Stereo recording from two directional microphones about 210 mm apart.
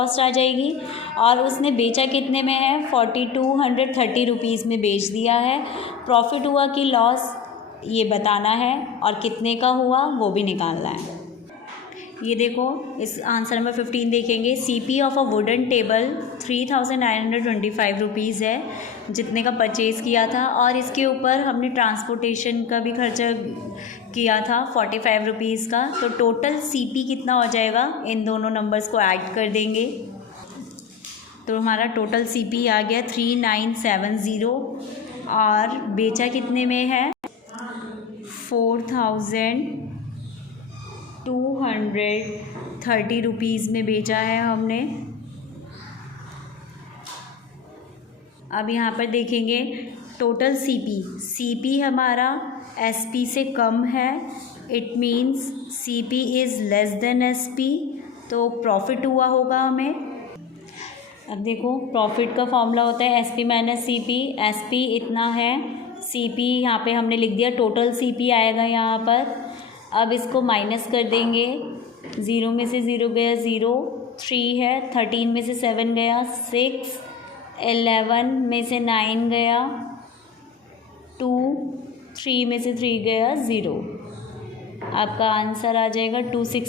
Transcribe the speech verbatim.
Cost आ जाएगी। और उसने बेचा कितने में है, forty two hundred thirty rupees में बेच दिया है। प्रॉफिट हुआ कि लॉस ये बताना है और कितने का हुआ वो भी निकालना है। ये देखो इस आंसर नंबर फिफ्टीन देखेंगे, C P of a wooden table three thousand nine hundred twenty five rupees है जितने का परचेज़ किया था, और इसके ऊपर हमने ट्रांसपोर्टेशन का भी खर्चा किया था फोर्टी फाइव रुपीज़ का। तो टोटल सी पी कितना हो जाएगा, इन दोनों नंबर्स को ऐड कर देंगे तो हमारा टोटल सी पी आ गया थ्री नाइन सेवन ज़ीरो, और बेचा कितने में है, four thousand two hundred thirty rupees में बेचा है हमने। अब यहाँ पर देखेंगे total C P, C P हमारा एस पी से कम है, it means C P is less than S P, तो प्रॉफिट हुआ होगा हमें। अब देखो प्रॉफिट का फॉर्मूला होता है S P minus C P, S P इतना है, सी पी यहाँ पे हमने लिख दिया, टोटल सी पी आएगा यहाँ पर। अब इसको माइनस कर देंगे, ज़ीरो में से ज़ीरो गया ज़ीरो, थ्री है, थर्टीन में से सेवन गया सिक्स, एलेवन में से नाइन गया टू, थ्री में से थ्री गया ज़ीरो। आपका आंसर आ जाएगा टू सिक्स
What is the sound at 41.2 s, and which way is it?
A woman's voice, 30° left (ahead or behind).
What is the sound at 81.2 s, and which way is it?
A woman's voice, 20° left (ahead or behind).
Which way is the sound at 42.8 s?
40° left (ahead or behind).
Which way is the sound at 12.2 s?
35° left (ahead or behind).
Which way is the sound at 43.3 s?
40° left (ahead or behind).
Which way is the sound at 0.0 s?
25° left (ahead or behind).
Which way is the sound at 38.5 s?
40° left (ahead or behind).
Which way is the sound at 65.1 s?
25° left (ahead or behind).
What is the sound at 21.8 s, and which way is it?
A woman's voice, 35° left (ahead or behind).